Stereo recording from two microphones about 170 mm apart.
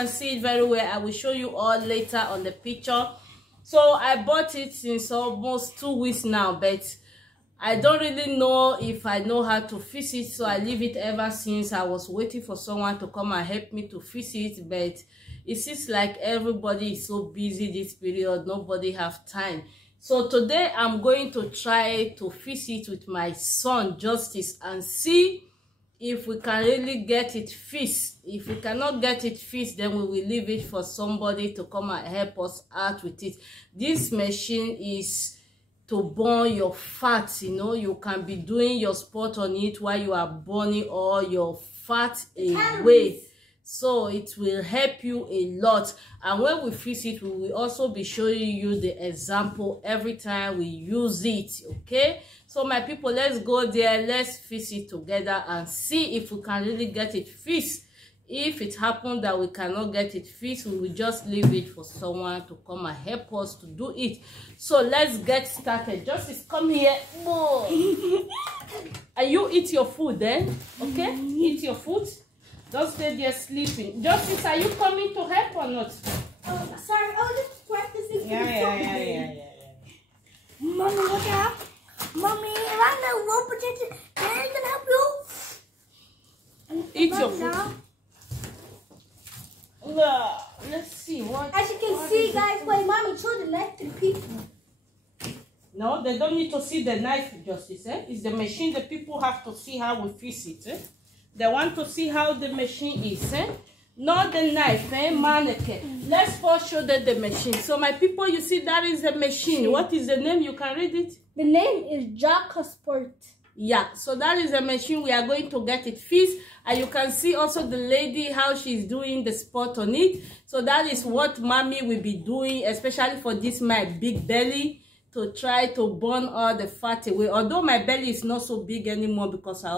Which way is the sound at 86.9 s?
Centre (ahead or behind).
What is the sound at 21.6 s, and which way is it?
Speech, 5° left (ahead or behind).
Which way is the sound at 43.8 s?
Centre (ahead or behind).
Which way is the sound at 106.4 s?
25° right (ahead or behind).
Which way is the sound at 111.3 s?
35° right (ahead or behind).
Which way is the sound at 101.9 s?
15° right (ahead or behind).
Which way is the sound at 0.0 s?
5° left (ahead or behind).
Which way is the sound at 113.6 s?
10° left (ahead or behind).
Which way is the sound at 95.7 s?
5° right (ahead or behind).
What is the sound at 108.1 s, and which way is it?
Speech, 10° left (ahead or behind).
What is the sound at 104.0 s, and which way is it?
A child's voice, 5° right (ahead or behind).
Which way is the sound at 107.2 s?
10° left (ahead or behind).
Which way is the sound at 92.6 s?
15° right (ahead or behind).